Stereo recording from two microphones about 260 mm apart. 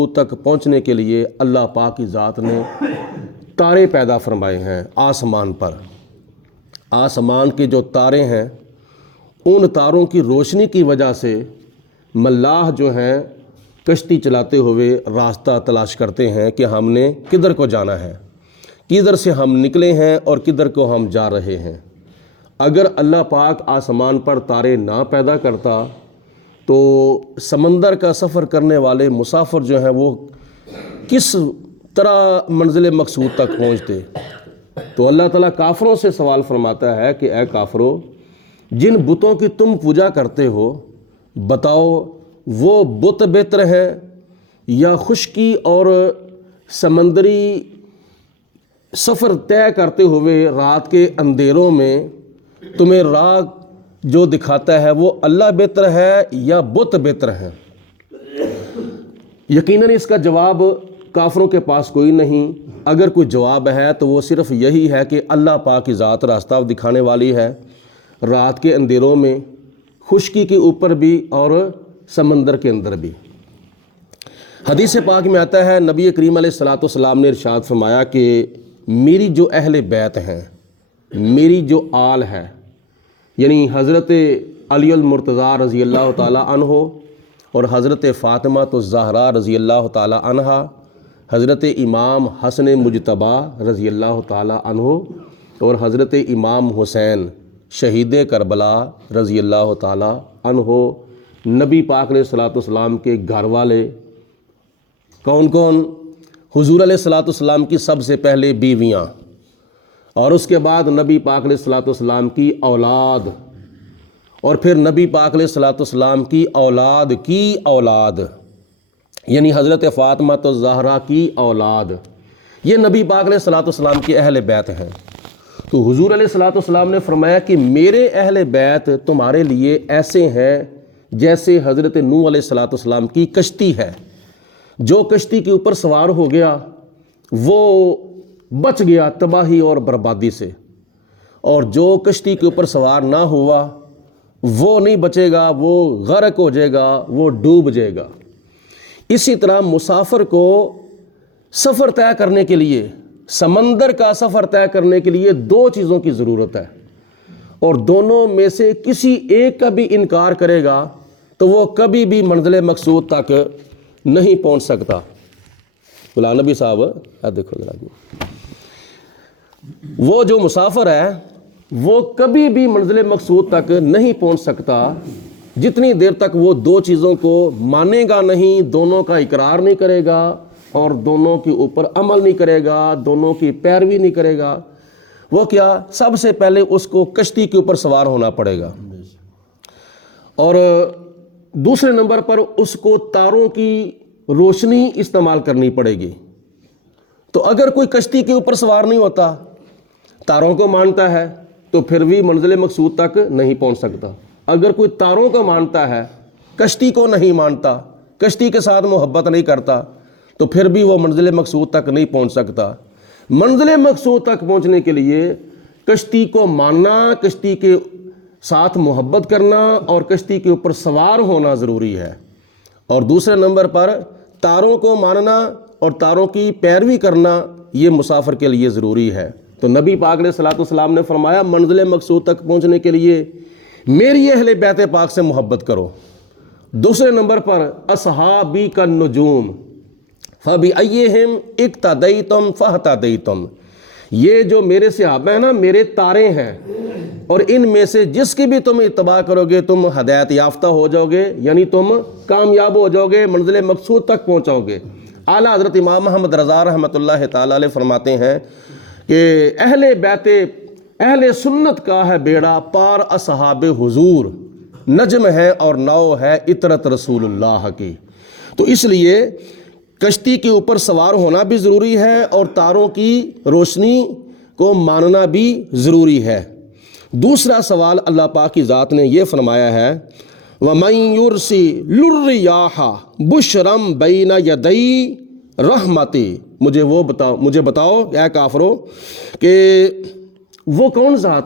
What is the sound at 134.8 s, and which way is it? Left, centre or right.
A man's voice, left.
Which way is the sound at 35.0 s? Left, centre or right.
Left.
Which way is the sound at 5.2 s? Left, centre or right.
Left.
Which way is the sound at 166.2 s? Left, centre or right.
Left.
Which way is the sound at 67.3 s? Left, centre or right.
Left.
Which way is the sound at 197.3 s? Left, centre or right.
Left.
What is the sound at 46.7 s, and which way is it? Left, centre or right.
A man's voice, left.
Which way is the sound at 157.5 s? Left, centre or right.
Left.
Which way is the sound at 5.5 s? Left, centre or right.
Left.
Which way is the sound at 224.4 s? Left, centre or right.
Left.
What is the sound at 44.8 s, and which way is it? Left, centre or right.
A man's voice, left.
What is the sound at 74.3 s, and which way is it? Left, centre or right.
A man's voice, left.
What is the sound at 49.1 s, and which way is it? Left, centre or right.
A man's voice, left.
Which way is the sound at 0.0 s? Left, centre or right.
Left.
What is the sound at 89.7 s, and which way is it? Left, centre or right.
A man's voice, left.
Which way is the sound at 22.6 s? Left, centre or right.
Left.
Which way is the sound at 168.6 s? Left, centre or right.
Left.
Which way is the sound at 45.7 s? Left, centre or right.
Left.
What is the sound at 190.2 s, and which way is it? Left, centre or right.
A man's voice, left.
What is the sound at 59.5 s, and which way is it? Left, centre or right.
A man's voice, left.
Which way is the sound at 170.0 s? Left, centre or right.
Left.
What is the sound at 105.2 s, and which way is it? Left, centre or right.
A man's voice, left.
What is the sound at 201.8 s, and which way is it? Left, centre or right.
A man's voice, left.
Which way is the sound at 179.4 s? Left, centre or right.
Left.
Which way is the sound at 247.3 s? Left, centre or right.
Left.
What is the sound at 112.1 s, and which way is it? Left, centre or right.
Speech, left.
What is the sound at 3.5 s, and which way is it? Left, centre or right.
Speech, left.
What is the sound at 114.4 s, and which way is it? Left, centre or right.
Speech, left.